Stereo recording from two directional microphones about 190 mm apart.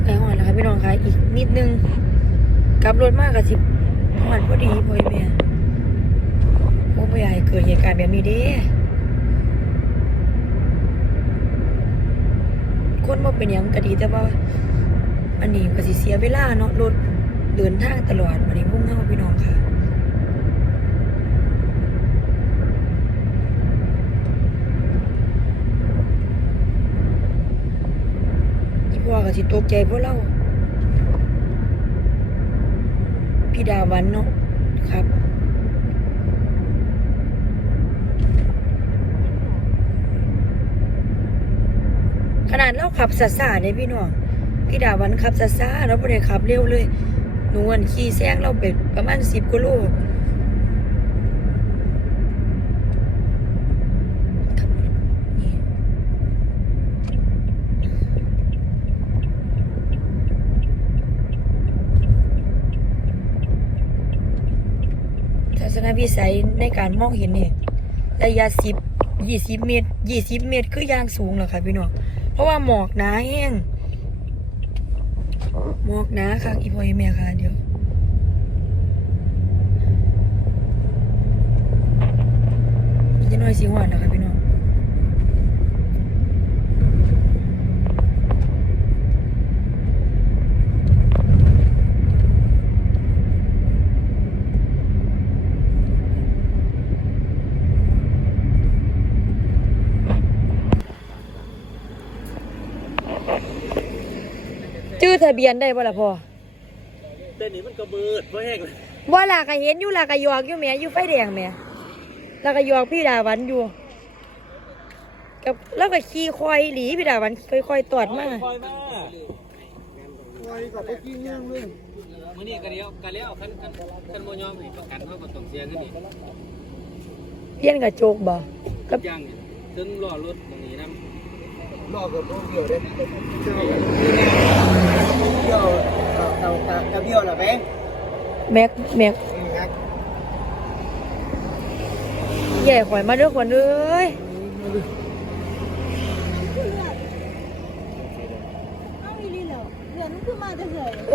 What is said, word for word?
ไก่หอนนะคะพี่น้องคะอีกนิดนึงกลับรถมากกับสิบหอนพอดีพอดีแม่โอ้ไม่อยากให้เกิดเหตุการณ์แบบนี้เด้คนมาเป็นอย่างก็ดีแต่ว่าอันนี้ก็สิเสียเวลาเนาะรถเดินทางตลอดวันนี้พุ่งเข้าพี่น้องค่ะอีพ่อก็สิตกใจพวกเราพี่ดาวันเนาะครับขนาดเราขับซาซาเนี่ยพี่น้องพี่ดาวันขับซาซาเราไม่ได้ขับเร็วเลยหนูวันขี่แซงเราไปประมาณสิบกิโลทัศนวิสัยในการมองเห็นเนี่ยระยะสิบยี่สิบเมตรยี่สิบเมตรคือยางสูงแล้วค่ะพี่น้องเพราะว่าหมอกหนาแห้งหมอกหนาค่ะอีพ่ออีแม่ค่ะเดี๋ยวอีกจะน้อยสีหวานนะคะพี่น้องชื่อทะเบียนได้บ่ล่ะพ่อแต่นี่มันก็เบิดบ่แห้งเลยว่าล่ะก็เห็นอยู่ล่ะก็หยอกอยู่แม่อยู่ไฟแดงแม่แล้วก็หยอกพี่ดาวันอยู่กับแล้วก็ขี่ควายหลีพี่ดาวันค่อยๆตอดมาค่อยมาควายกับไปกินย่างเลยมื้อนี้ก็เดียวก็แล้วคันคันคันบ่ยอมให้ประกันเฮาก็ต้องเสียเงินอีกเปลี่ยนกระจกบ่กับย่างนี่ถึงล้อรถตรงนี้นำล้อกับเบี้ยวเด้เจ้าเบี้ยวเอาเอาเอาเบี้ยวล่ะแม่แม็กแม็กแย่ข่อยมาเด้อคนเอ้ยเอาอีหลีเหรอเดือนมันคือมาแต่เฉย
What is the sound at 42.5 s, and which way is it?
Speech, centre (ahead or behind).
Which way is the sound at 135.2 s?
30° right (ahead or behind).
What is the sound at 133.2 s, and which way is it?
Speech, 45° left (ahead or behind).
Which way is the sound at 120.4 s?
35° left (ahead or behind).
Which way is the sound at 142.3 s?
35° left (ahead or behind).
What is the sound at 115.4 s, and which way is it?
Speech, centre (ahead or behind).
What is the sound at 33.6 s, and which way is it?
Speech, centre (ahead or behind).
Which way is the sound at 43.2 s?
Centre (ahead or behind).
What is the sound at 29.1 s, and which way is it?
Speech, centre (ahead or behind).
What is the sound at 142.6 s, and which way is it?
Speech, 10° left (ahead or behind).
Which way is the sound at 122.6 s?
30° left (ahead or behind).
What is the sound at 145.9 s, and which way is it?
Vehicle, 40° left (ahead or behind).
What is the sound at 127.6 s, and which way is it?
A woman's voice, 10° left (ahead or behind).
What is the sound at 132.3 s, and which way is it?
Speech, 30° left (ahead or behind).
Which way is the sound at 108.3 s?
15° left (ahead or behind).